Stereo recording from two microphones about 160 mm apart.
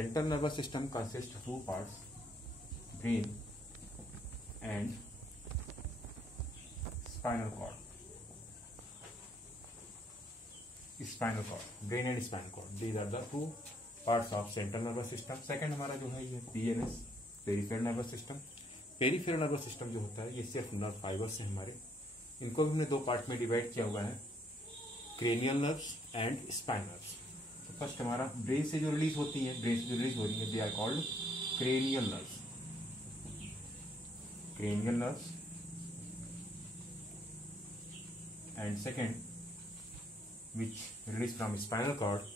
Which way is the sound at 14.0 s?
25° left (ahead or behind).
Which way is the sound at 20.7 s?
30° left (ahead or behind).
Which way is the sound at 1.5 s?
10° left (ahead or behind).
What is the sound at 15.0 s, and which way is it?
Speech, 15° left (ahead or behind).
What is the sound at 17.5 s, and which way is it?
Speech, 20° left (ahead or behind).